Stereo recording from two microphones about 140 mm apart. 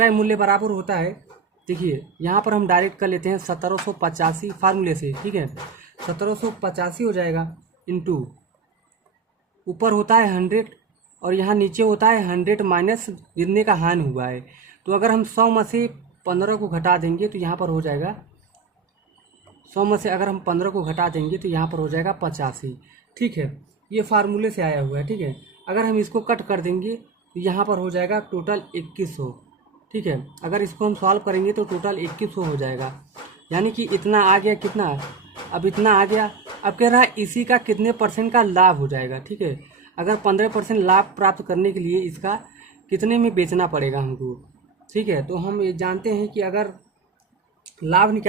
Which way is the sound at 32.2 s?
60° right (ahead or behind).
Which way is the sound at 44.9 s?
75° right (ahead or behind).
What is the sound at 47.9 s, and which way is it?
Speech, 90° right.